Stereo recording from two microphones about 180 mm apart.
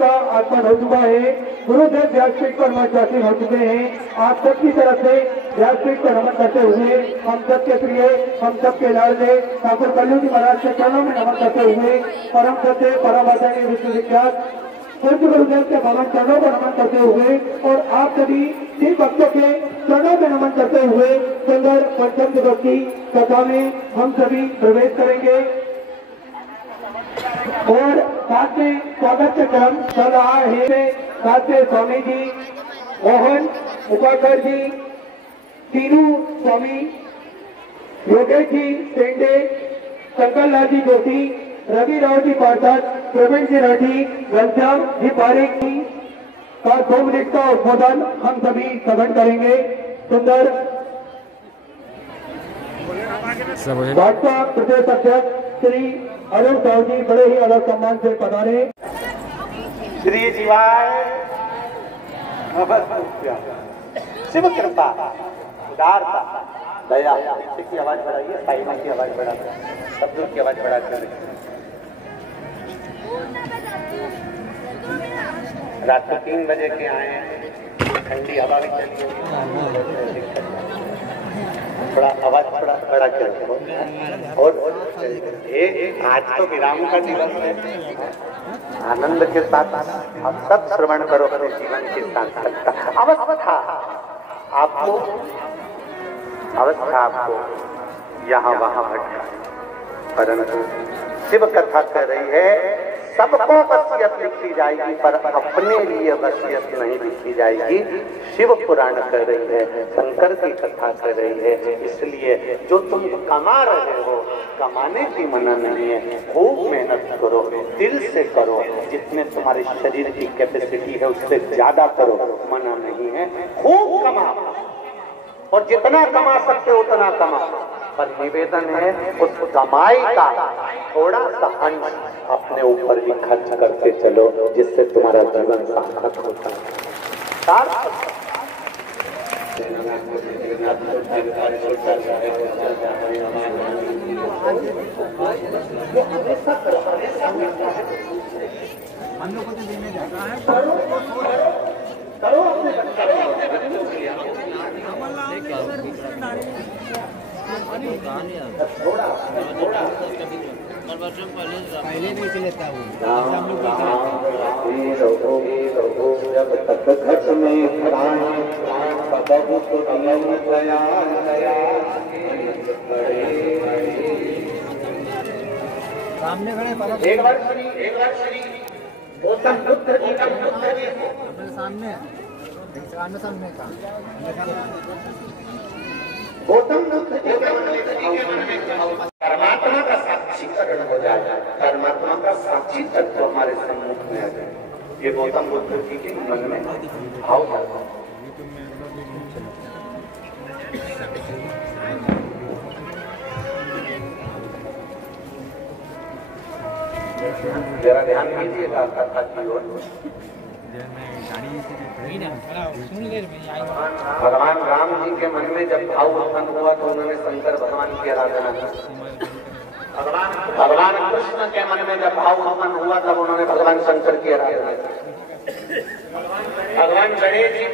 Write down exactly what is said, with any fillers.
आगमन हो चुका है। गुरुदेव व्यासपीठ पर मंचासीन हो चुके हैं। आप सबकी तरफ से व्यासपीठ पर नमन करते हुए हम सबके प्रिय, हम सबके लाडले ठाकुर कल्लू जी महाराज के चरणों में नमन करते हुए परम सत्य परम आदरणीय विश्वविख्यात पूज्य गुरुदेव के भवन चरणों को नमन करते हुए और आप सभी शिव भक्तों के चरणों में नमन करते हुए सुंदर पंचम दिवस की कथा में हम सभी प्रवेश करेंगे और साथ में स्वागत का क्रम चल रहा है। साथ में स्वामी जी मोहन उपाकर जी, तीनू स्वामी, योगेश जी टेंडे, शंकर लाल जी जोशी, रवि राव जी पार्षद, प्रवीण जी राठी, घनश्याम जी पारिक जी का दो मिनट का उद्बोधन हम सभी श्रवण करेंगे। सुंदर भाजपा प्रदेश अध्यक्ष श्री अरुण साहु जी बड़े ही अलग सम्मान से पधारे। श्री जीवाय शिव कृपा उदारता दया की आवाज बढ़ाइए, साई मां की आवाज बढ़ा, शब्दों की आवाज बढ़ा कर रात को तीन बजे के आए हैं, ठंडी हवा भी चली है, थोड़ा आवाज थोड़ा बड़ा करो। और ये आज तो विराम का दिवस है, आनंद के साथ आप सब श्रवण करो अपने जीवन के साथ। अवस्था आपको अवस्था आपको यहाँ वहाँ भटका, परंतु शिव कथा कर रही है सबको वसीयत लिखी जाएगी पर अपने लिए वसीयत नहीं लिखी जाएगी। शिव पुराण कर रही है, शंकर की कथा कर रही है, इसलिए जो तुम कमा रहे हो कमाने की मना नहीं है, खूब मेहनत करो, दिल से करो, जितने तुम्हारे शरीर की कैपेसिटी है उससे ज्यादा करो, मना नहीं है, खूब कमाओ और जितना कमा सकते उतना कमाओ। पर निवेदन है उस कमाई का थोड़ा सा अंश अपने ऊपर भी खर्च करते चलो, जिससे तुम्हारा जीवन सार्थक होता है। थोड़ा थोड़ा पहले देख लेता हूँ। जब तक घट में प्राण बहुत दया सामने खड़े एक बार श्री एक बार श्री गौतम पुत्र जी का पुत्र जी सामने सामने सामने का गौतम बुद्ध जी के परमात्मा का साक्षीकरण हो जाए, परमात्मा का साक्षी तत्व हमारे सम्मुख में आ जाए। ये गौतम बुद्ध जी के मन में भाव था। जरा ध्यान दीजिएगा कथा की ओर। भगवान राम जी के मन में जब भाव उत्पन्न हुआ तो उन्होंने शंकर भगवान की आराधना की। भगवान भगवान कृष्ण के मन में जब भाव उत्पन्न हुआ तब उन्होंने भगवान शंकर की आराधना की। भगवान गणेश जी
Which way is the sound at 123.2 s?
45° left (ahead or behind).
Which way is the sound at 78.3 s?
55° left (ahead or behind).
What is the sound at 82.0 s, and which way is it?
A man's voice, 45° left (ahead or behind).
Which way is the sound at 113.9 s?
40° left (ahead or behind).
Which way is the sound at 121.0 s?
40° left (ahead or behind).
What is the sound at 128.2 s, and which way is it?
A man's voice, 25° left (ahead or behind).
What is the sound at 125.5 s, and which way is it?
A man's voice, 45° left (ahead or behind).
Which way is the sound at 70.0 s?
45° left (ahead or behind).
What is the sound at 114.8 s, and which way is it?
A man's voice, 45° left (ahead or behind).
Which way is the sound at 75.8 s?
50° left (ahead or behind).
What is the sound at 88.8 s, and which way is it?
A man's voice, 15° left (ahead or behind).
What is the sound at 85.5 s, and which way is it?
A man's voice, 45° left (ahead or behind).